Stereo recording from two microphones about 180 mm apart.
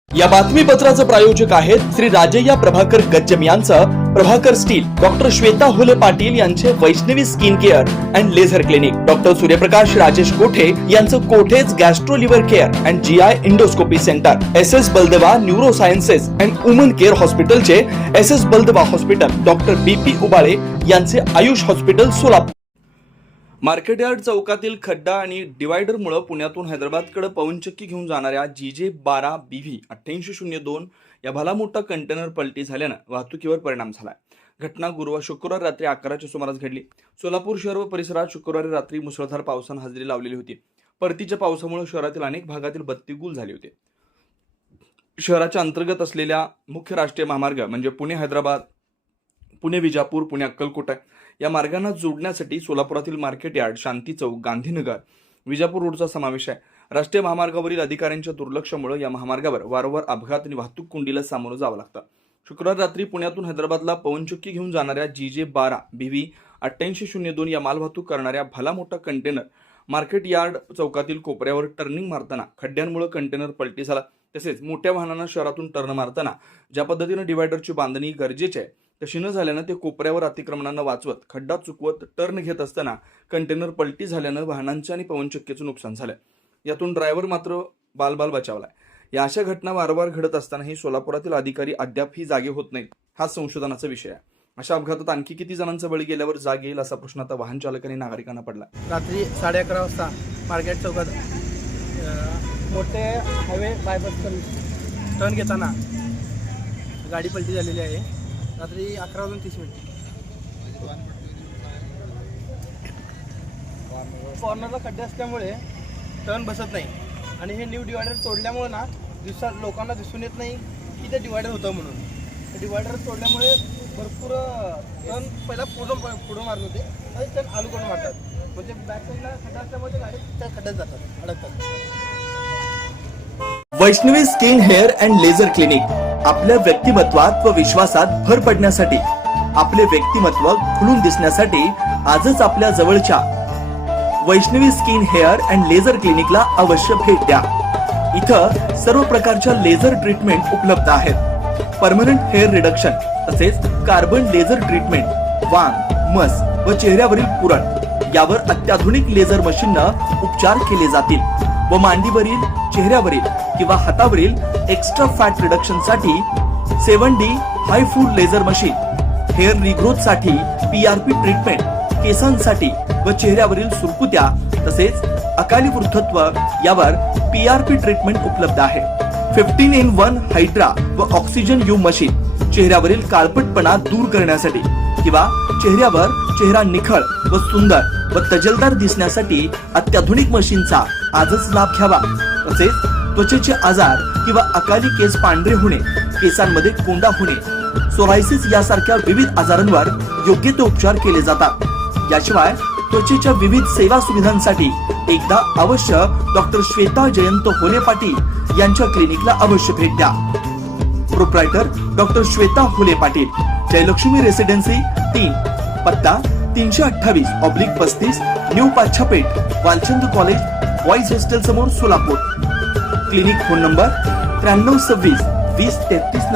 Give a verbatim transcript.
या बातमीपत्राचं प्रायोजक आहेत श्री राजय्या प्रभाकर गज्जम यांचं प्रभाकर स्टील, डॉक्टर श्वेता हुले पाटील यांचे Vaishnavi skin care and laser clinic, doctor सूर्यप्रकाश राजेश कोठे यांचं कोठेज gastro liver care and GI endoscopy centre, S S Baldeva neuro sciences and woman care हॉस्पिटलचे S S Baldeva hospital, doctor BP Ubale यांचे आयुष हॉस्पिटल सोलापूर। मार्केटयार्ड चौकातील खड्डा आणि डिवायडरमुळे पुण्यातून हैदराबादकडे पवनचक्की घेऊन जाणाऱ्या जी जे बारा बी व्ही अठ्ठ्याऐंशी शून्य दोन या भला मोठा कंटेनर पलटी झाल्यानं वाहतुकीवर परिणाम झाला। घटना गुरुवार शुक्रवार रात्री अकराच्या सुमारास घडली। सोलापूर शहर व परिसरात शुक्रवारी रात्री मुसळधार पावसाने हजेरी लावलेली होती। परतीच्या पावसामुळे शहरातील अनेक भागातील बत्ती गुल झाली होती। शहराच्या अंतर्गत असलेल्या मुख्य राष्ट्रीय महामार्ग म्हणजे पुणे हैदराबाद, पुणे विजापूर, पुणे अक्कलकोट या मार्गांना जोडण्यासाठी सोलापुरातील मार्केट यार्ड, शांती चौक, गांधीनगर, विजापूर रोडचा समावेश आहे। राष्ट्रीय महामार्गावरील अधिकाऱ्यांच्या दुर्लक्षामुळे या महामार्गावर वारंवार अपघात आणि वाहतूक कोंडीला सामोरं जावं लागतं। शुक्रवार रात्री पुण्यातून हैदराबादला पवनचक्की घेऊन जाणाऱ्या जी जे बारा बी व्ही अठ्ठ्याऐंशी शून्य दोन या मालवाहतूक करणाऱ्या भला मोठा कंटेनर मार्केट यार्ड चौकातील कोपऱ्यावर टर्निंग मारताना खड्ड्यांमुळे कंटेनर पलटी झाला। तसेच मोठ्या वाहनांना शहरातून टर्न मारताना ज्या पद्धतीने डिवायडरची बांधणी गरजेची आहे तशी न झाल्यानं ते कोपऱ्यावर अतिक्रमणांना वाचवत खड्डा चुकवत टर्न घेत असताना कंटेनर पलटी झाल्यानं वाहनांचं आणि पवनचक्कीचं नुकसान झालं। यातून ड्रायव्हर मात्र बालबाल बचावलाय। या अशा घटना वारंवार घडत असतानाही सोलापुरातील अधिकारी अद्यापही जागे होत नाहीत, हा संशोधनाचा विषय आहे। अशा अपघातात आणखी किती जणांचा बळी गेल्यावर जाग येईल असा प्रश्न आता वाहन चालकांनी नागरिकांना पडला। रात्री साडे अकरा वाजता मार्केट चौकात मोठे हायवे बायपास टर्न घेताना गाडी पलटी झालेली आहे। रात्री अकरा वाजून तीस मिनिट कॉर्नरला खड्डे असल्यामुळे टर्न बसत नाही आणि हे न्यू डिवायडर तोडल्यामुळे ना दिवसात लोकांना दिसून येत नाही की ते डिवायडर होतं म्हणून। ते डिवायडर तोडल्यामुळे भरपूर टर्न पहिला पुढं पुढं मारत होते आणि टर्न आलू करून मारतात, म्हणजे बॅक साईडला खड्डा असल्यामुळे गाडी त्या खड्ड्यात जातात, अडकतात। Vaishnavi skin hair and laser clinic आपल्या व्यक्तिमत्वात व विश्वासात भर पडण्यासाठी, आपले व्यक्तिमत्व खुलून दिसण्यासाठी आजच आपल्या जवळच्या Vaishnavi skin hair and laser क्लिनिकला अवश्य भेट द्या। इथं सर्व प्रकारच्या लेझर ट्रीटमेंट उपलब्ध आहेत। परमनंट हेअर रिडक्शन तसेच कार्बन लेझर ट्रीटमेंट, वांग, मस व चेहऱ्यावरील पुरण यावर अत्याधुनिक लेझर मशीननं उपचार केले जातील व मांडीवरील, चेहऱ्यावरील किंवा हातावरील एक्स्ट्रा फॅट रिडक्शन साठी सेवन डी हाय food laser machine, hair regrowth साठी पीआरपी ट्रीटमेंट, केसांसाठी व चेहऱ्यावरील सुरकुत्या तसेच अकाली वृद्धत्व यावर पीआरपी ट्रीटमेंट उपलब्ध आहे। फिफ्टीन इन वन हायड्रा व ऑक्सिजन यू मशीन चेहऱ्यावरील काळपटपणा दूर करण्यासाठी किंवा चेहऱ्यावर चेहरा निखळ व सुंदर व तजेलदार दिसण्यासाठी अत्याधुनिक मशीनचा आजच लाभ घ्यावा। तसेच त्वचेचे आजार किंवा अकाली केस पांढरे होणे, केसांमध्ये कोंडा होणे, सोरायसिस यासारख्या विविध आजारांवर योग्य ते उपचार केले जातात। याशिवाय त्वचेच्या विविध सेवा सुविधांसाठी एकदा अवश्य डॉक्टर श्वेता जयंत हुले पाटील यांच्या क्लिनिकला अवश्य भेट द्या। प्रोप्रायटर डॉक्टर श्वेता हुले पाटील, जयलक्ष्मी रेसिडेन्सी तीन, पत्ता तीनशे अठ्ठावीस ऑब्लिक पस्तीस new Pachhapeth, Walchand college boys hostel समोर सोलापूर। क्लिनिक फोन नंबर त्र्याण्णव सव्वीस वीस तेहतीस।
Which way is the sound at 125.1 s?
5° left (ahead or behind).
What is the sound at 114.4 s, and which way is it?
Speech, centre (ahead or behind).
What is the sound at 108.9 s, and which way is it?
Speech, 5° left (ahead or behind).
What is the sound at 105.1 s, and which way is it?
Speech, 5° left (ahead or behind).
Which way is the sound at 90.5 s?
10° right (ahead or behind).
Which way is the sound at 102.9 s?
Centre (ahead or behind).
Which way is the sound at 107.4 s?
Centre (ahead or behind).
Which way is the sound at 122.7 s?
5° left (ahead or behind).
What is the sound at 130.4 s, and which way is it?
Speech, 5° right (ahead or behind).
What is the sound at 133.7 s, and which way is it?
Speech, 15° right (ahead or behind).